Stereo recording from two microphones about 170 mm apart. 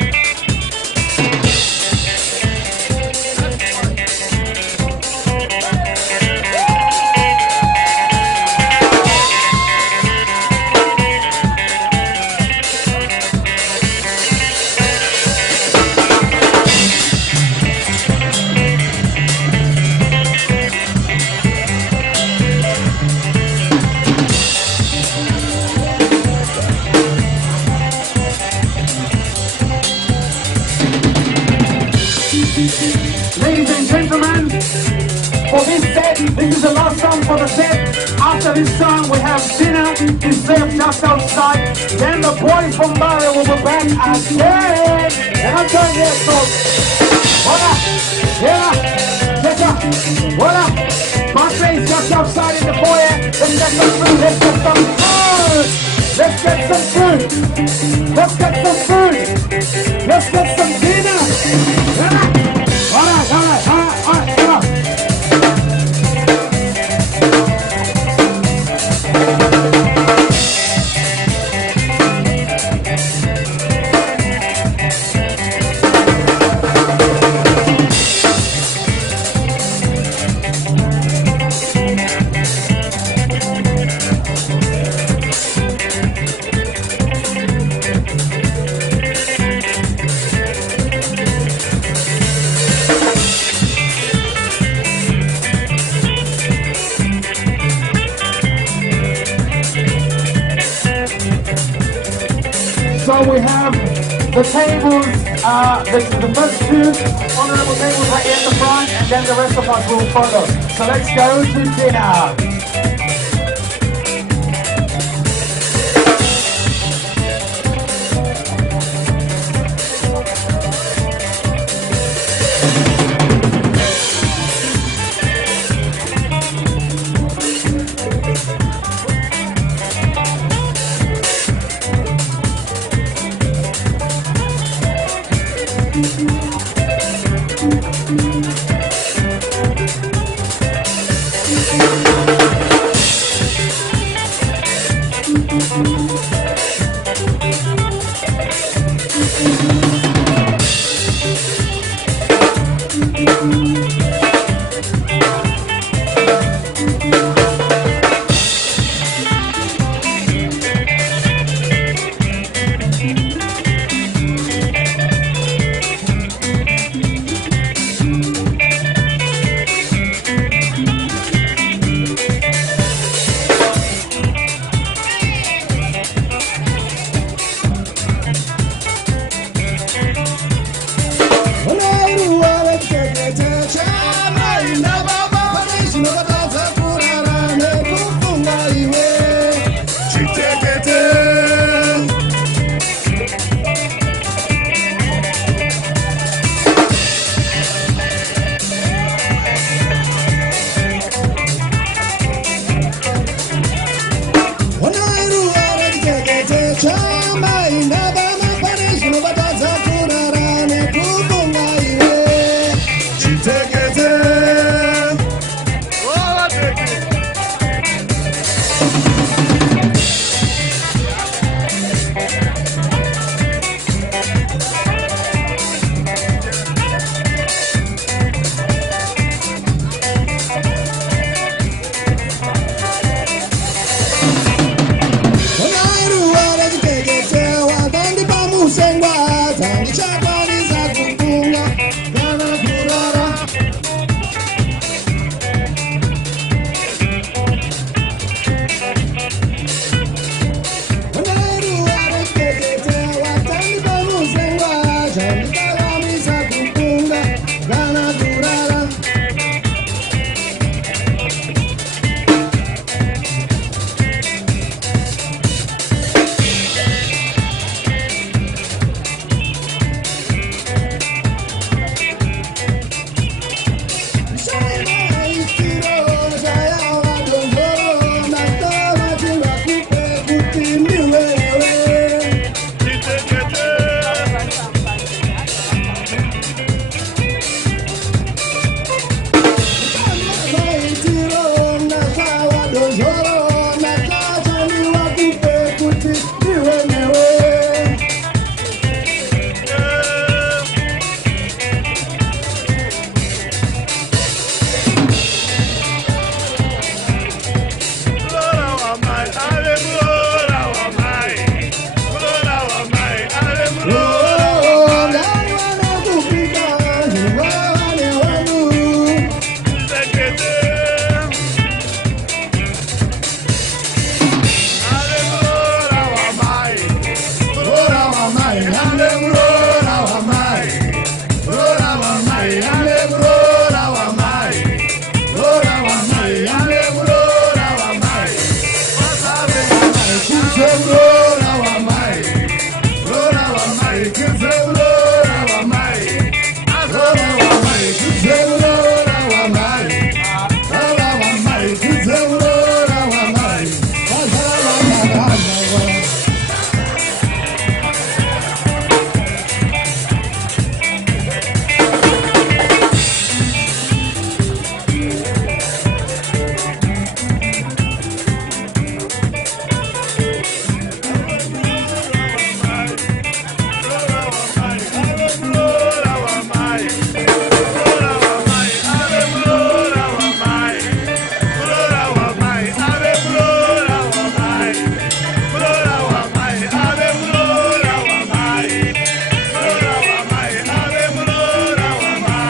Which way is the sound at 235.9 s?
60° right (ahead or behind).